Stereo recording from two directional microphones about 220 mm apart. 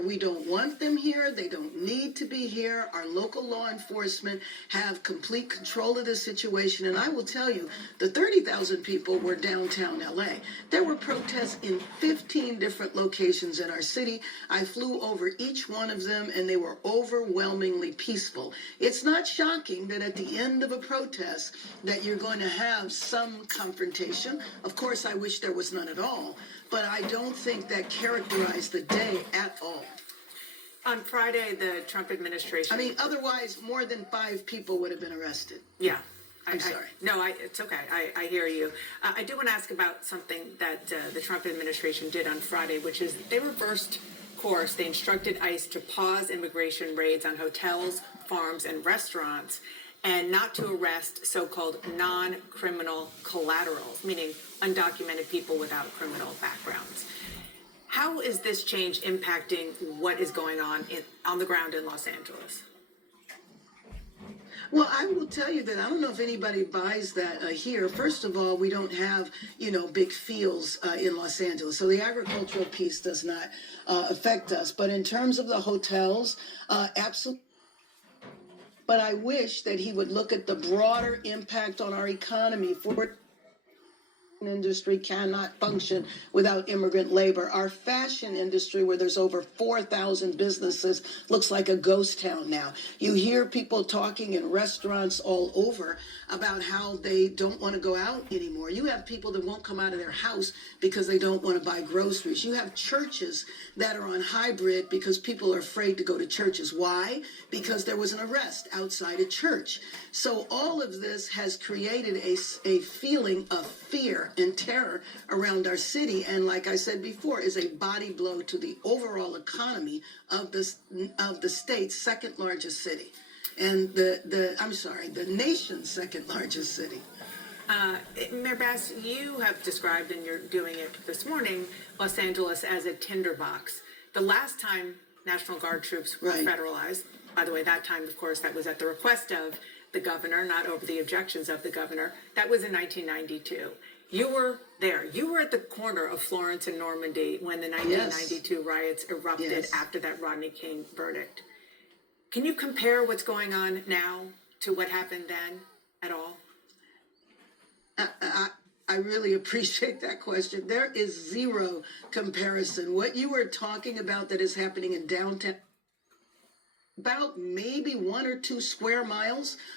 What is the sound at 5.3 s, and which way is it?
Speech, 35° left (ahead or behind).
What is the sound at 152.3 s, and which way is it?
Speech, 35° left (ahead or behind).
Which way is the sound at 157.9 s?
35° left (ahead or behind).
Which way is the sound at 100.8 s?
35° left (ahead or behind).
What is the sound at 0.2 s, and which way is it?
Speech, 35° left (ahead or behind).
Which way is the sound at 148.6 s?
35° left (ahead or behind).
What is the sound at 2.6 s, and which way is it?
Speech, 35° left (ahead or behind).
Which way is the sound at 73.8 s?
30° left (ahead or behind).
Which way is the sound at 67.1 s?
35° left (ahead or behind).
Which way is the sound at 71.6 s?
35° left (ahead or behind).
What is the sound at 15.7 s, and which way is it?
Speech, 35° left (ahead or behind).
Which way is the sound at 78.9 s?
35° left (ahead or behind).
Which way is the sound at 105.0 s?
35° left (ahead or behind).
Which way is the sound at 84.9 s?
30° left (ahead or behind).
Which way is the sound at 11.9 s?
35° left (ahead or behind).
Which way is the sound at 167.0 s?
35° left (ahead or behind).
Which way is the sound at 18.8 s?
35° left (ahead or behind).